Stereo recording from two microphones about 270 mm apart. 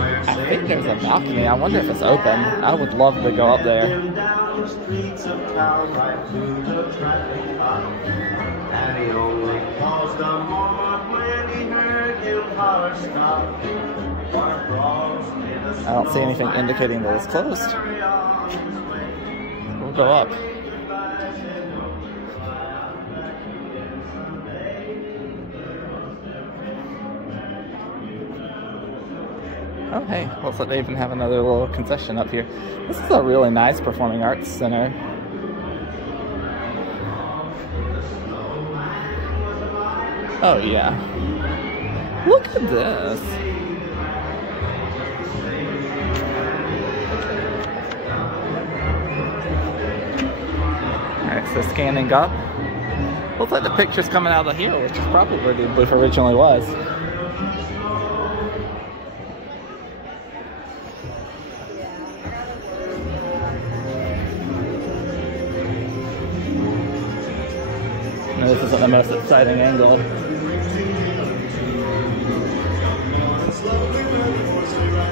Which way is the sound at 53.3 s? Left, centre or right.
Centre.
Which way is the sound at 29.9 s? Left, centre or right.
Centre.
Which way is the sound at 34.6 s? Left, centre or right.
Right.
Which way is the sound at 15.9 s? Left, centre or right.
Centre.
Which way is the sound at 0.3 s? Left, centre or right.
Right.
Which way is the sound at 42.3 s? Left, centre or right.
Centre.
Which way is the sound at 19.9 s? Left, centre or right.
Right.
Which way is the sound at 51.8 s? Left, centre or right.
Centre.